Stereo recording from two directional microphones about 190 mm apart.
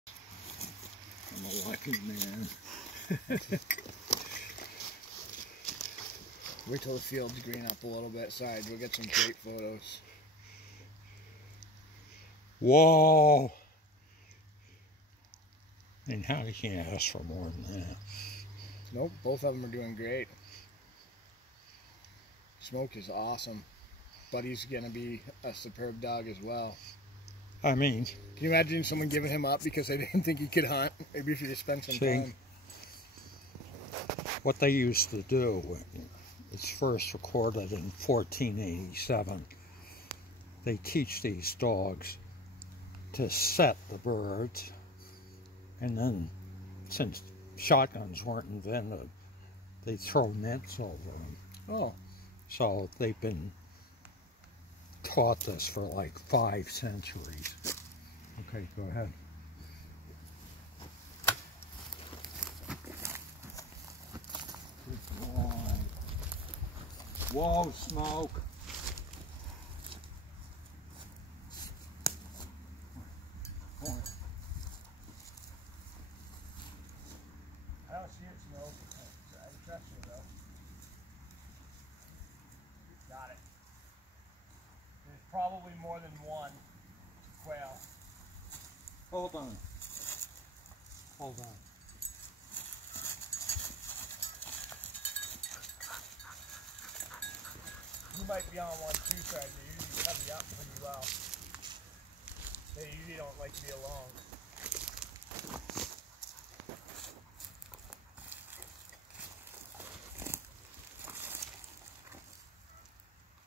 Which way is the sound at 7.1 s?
60° left (ahead or behind).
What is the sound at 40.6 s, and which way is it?
Speech, 50° left (ahead or behind).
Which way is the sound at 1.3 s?
30° left (ahead or behind).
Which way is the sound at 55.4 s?
55° left (ahead or behind).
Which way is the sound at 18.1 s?
55° left (ahead or behind).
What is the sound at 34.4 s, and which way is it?
Speech, 50° left (ahead or behind).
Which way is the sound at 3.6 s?
45° left (ahead or behind).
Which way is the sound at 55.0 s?
50° left (ahead or behind).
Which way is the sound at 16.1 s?
50° left (ahead or behind).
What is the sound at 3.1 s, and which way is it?
Speech, 55° left (ahead or behind).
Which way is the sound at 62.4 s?
10° right (ahead or behind).